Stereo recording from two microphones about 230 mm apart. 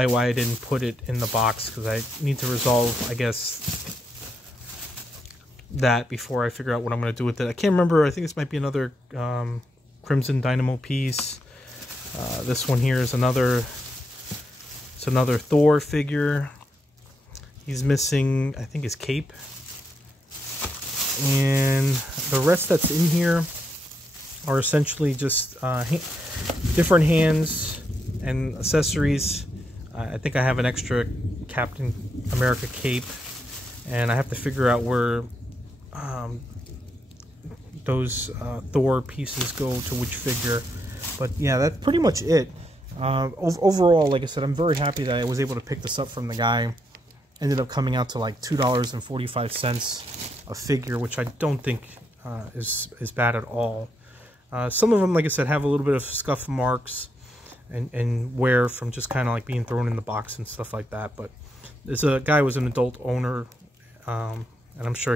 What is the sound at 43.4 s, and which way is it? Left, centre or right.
Speech, centre.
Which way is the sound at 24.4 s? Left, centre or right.
Centre.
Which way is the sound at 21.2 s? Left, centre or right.
Centre.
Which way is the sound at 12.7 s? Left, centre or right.
Centre.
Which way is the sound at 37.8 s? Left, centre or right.
Centre.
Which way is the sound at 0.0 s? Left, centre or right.
Centre.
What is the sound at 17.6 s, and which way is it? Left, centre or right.
Speech, centre.